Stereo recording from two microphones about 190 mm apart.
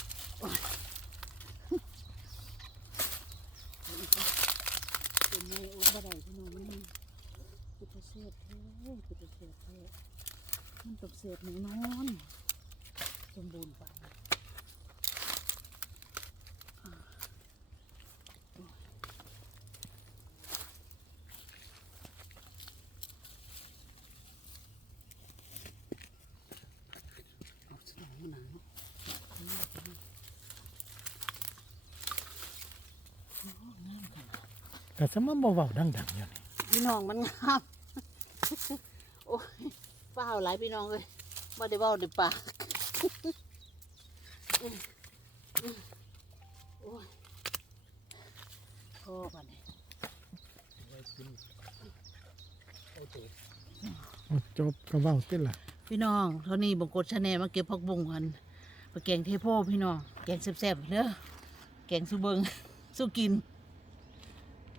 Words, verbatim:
เป็นไงอุบะได้พี่น้องนี่กุตเสียดเท่กุตเสียดเท่มันตกเสียดหนึ่งนอนสมบูรณ์ไปเอาสนองหนังแต่สมมติว่าดังดังอยู่นี่พี่น้องมันงามโอ้ยเปล่าหลายพี่น้องเลยไม่ได้เบาได้ปากโอ้ยพ่อป่ะเนี่ยจบกระเบ้าเต้นละพี่น้องเท่านี้บงกฎชาแนลมาเก็บผักบุ้งกันไปแกงเทโพพี่น้องแกงแซ่บๆเด้อแกงสุเบิงสุกิน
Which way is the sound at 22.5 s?
25° left (ahead or behind).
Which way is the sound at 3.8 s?
10° left (ahead or behind).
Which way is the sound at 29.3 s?
15° left (ahead or behind).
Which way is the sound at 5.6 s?
30° left (ahead or behind).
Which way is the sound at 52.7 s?
5° left (ahead or behind).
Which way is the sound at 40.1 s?
15° left (ahead or behind).